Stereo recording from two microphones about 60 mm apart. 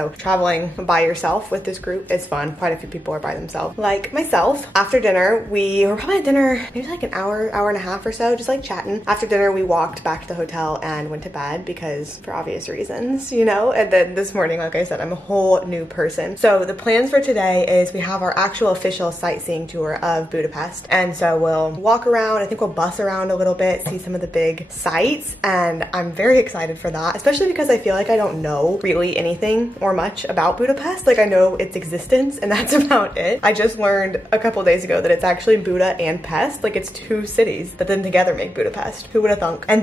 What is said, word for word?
So traveling by yourself with this group is fun. Quite a few people are by themselves, like myself. After dinner, we were probably at dinner maybe like an hour, hour and a half or so, just like chatting. After dinner, we walked back to the hotel and went to bed because for obvious reasons, you know? And then this morning, like I said, I'm a whole new person. So the plans for today is we have our actual official sightseeing tour of Budapest. And so we'll walk around, I think we'll bus around a little bit, see some of the big sights. And I'm very excited for that, especially because I feel like I don't know really anything or much about Budapest. Like I know its existence and that's about it. I just learned a couple days ago that it's actually Buda and Pest. Like it's two cities that then together make Budapest. Who would have thunk? And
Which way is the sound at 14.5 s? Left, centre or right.
Left.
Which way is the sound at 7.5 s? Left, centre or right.
Centre.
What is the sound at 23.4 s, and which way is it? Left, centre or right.
A woman's voice, left.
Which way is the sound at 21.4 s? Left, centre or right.
Centre.